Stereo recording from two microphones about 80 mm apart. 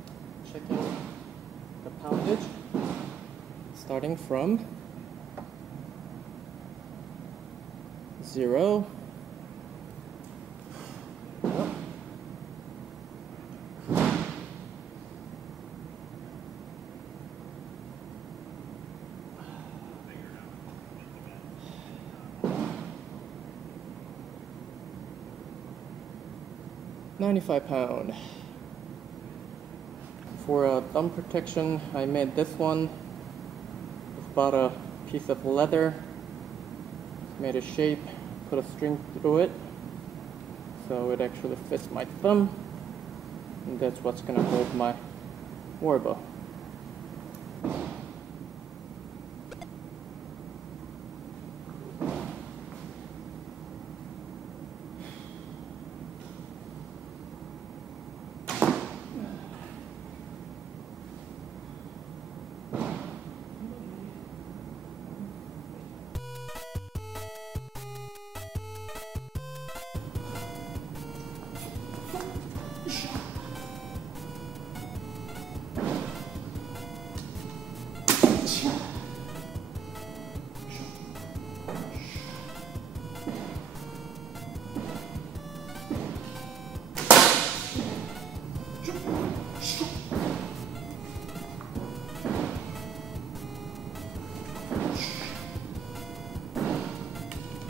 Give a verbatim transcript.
check out the poundage, starting from zero, up, ninety-five pound. For uh, thumb protection, I made this one. Just bought a piece of leather, made a shape, put a string through it, so it actually fits my thumb, and that's what's gonna hold my warbow.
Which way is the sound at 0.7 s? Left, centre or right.
Centre.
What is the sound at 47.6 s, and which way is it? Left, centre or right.
Thump, centre.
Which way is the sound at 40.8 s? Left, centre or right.
Centre.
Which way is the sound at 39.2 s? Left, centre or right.
Centre.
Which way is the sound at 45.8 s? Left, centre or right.
Centre.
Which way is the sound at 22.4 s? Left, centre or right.
Centre.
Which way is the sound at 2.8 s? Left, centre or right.
Centre.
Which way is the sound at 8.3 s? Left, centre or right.
Centre.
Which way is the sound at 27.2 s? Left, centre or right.
Centre.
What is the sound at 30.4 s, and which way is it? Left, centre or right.
Speech, centre.